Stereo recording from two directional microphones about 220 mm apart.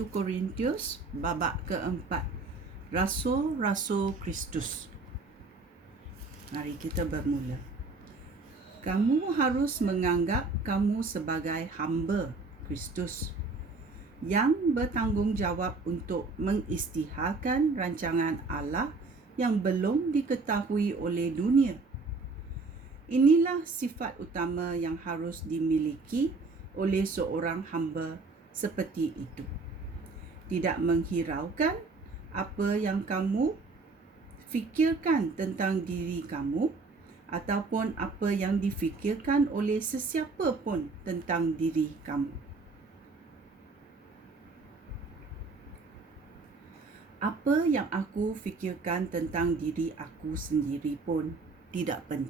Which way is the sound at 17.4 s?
40° right (ahead or behind).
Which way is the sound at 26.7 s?
40° right (ahead or behind).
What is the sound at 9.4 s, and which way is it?
Speech, 35° right (ahead or behind).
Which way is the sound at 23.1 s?
40° right (ahead or behind).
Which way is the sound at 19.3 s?
40° right (ahead or behind).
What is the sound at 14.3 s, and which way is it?
Speech, 35° right (ahead or behind).